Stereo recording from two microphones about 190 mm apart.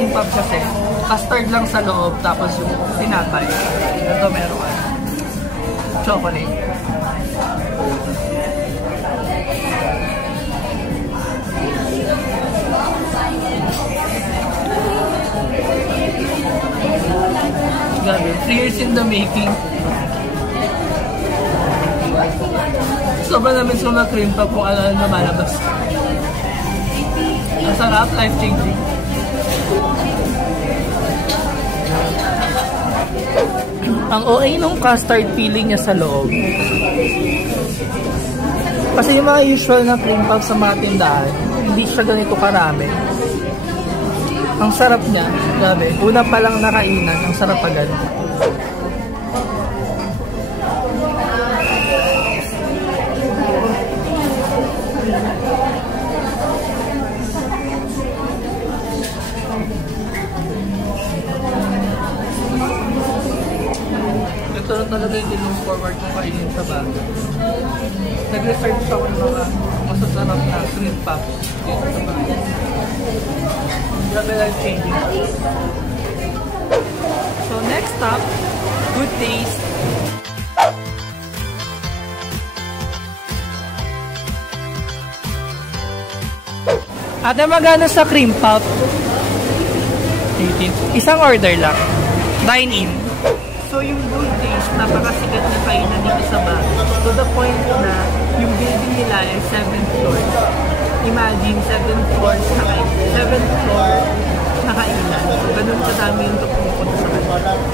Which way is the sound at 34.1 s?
10° right (ahead or behind).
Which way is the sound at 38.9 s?
15° right (ahead or behind).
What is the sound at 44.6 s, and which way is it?
Speech, 15° right (ahead or behind).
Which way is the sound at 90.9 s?
10° left (ahead or behind).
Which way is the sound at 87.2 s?
Centre (ahead or behind).